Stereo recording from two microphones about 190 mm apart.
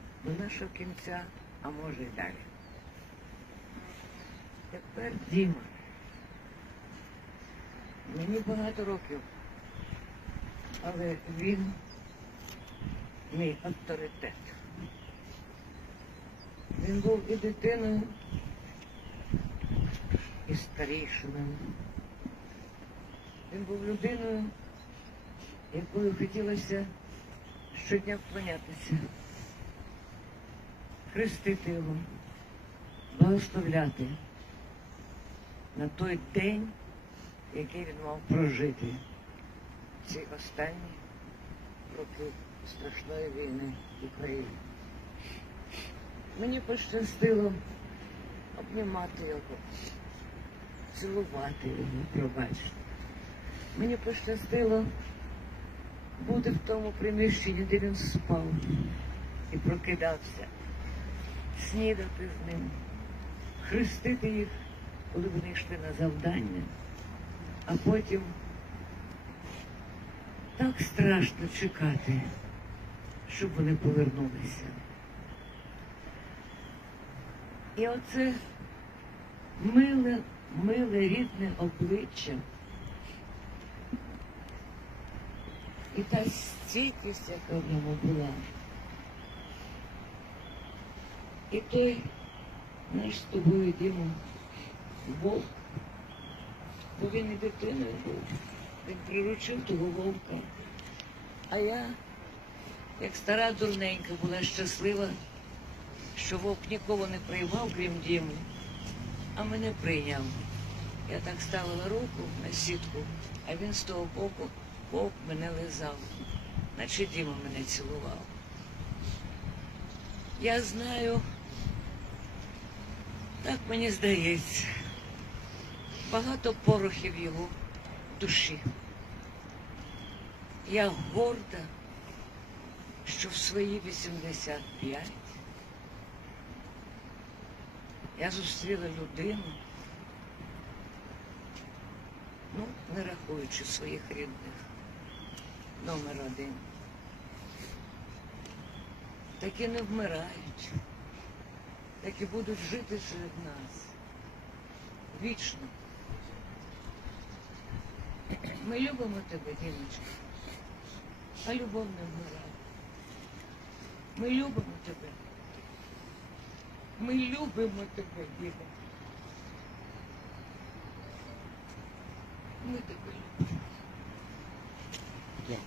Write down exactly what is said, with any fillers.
до нашого кінця, а може й далі. Тепер Діма. Мені багато років, але він мій авторитет. Він був і дитиною, і старішиною. Він був людиною, якою хотілося щодня вклонятися, хрестити його, благословляти на той день, який він мав прожити, ці останні роки страшної війни в Україні. Мені пощастило обнімати його, цілувати його, пробачте. Мені пощастило бути в тому приміщенні, де він спав і прокидався, снідати з ним, хрестити їх, коли вони йшли на завдання, а потім так страшно чекати, щоб вони повернулися. І оце миле, миле, рідне обличчя і та стійкість, яка в ньому була, і той наш з тобою, Дімо, вовк, бо він і дитиною був, він приручив того вовка, а я, як стара дурненька, була щаслива, що вовк нікого не приймав, крім Діми, а мене прийняв. Я так ставила руку на сітку, а він з того боку вовк мене лизав, наче Діма мене цілував. Я знаю, так мені здається, багато порохів його душі. Я горда, що в свої вісімдесят п'ять я зустріла людину, ну, не рахуючи своїх рідних, номер один. Такі не вмирають, такі будуть жити серед нас вічно. Ми любимо тебе, Дімочка, а любов не вмирає. Ми любимо тебе. Ми любимо тебе, Діма. Ми тебе любимо.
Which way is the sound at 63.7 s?
10° right (ahead or behind).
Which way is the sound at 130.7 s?
5° right (ahead or behind).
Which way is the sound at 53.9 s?
15° right (ahead or behind).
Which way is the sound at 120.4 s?
5° right (ahead or behind).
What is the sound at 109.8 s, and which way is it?
Speech, centre (ahead or behind).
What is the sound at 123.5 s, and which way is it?
Speech, 5° right (ahead or behind).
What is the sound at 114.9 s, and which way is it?
Speech, 5° right (ahead or behind).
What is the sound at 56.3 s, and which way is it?
Speech, 20° right (ahead or behind).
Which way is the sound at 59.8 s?
10° right (ahead or behind).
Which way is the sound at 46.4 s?
25° right (ahead or behind).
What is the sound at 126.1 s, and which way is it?
Speech, 5° right (ahead or behind).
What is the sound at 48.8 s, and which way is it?
Speech, 20° right (ahead or behind).